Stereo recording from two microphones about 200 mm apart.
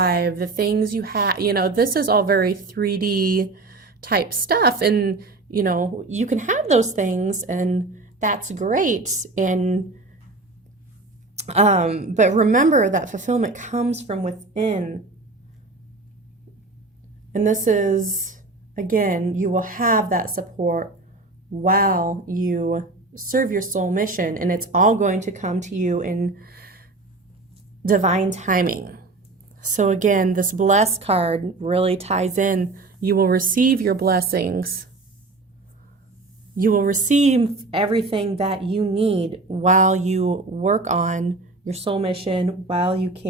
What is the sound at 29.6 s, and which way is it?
A woman's voice, 40° right (ahead or behind).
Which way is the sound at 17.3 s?
40° right (ahead or behind).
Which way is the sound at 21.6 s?
45° right (ahead or behind).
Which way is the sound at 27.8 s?
40° right (ahead or behind).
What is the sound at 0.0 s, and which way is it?
A woman's voice, 50° right (ahead or behind).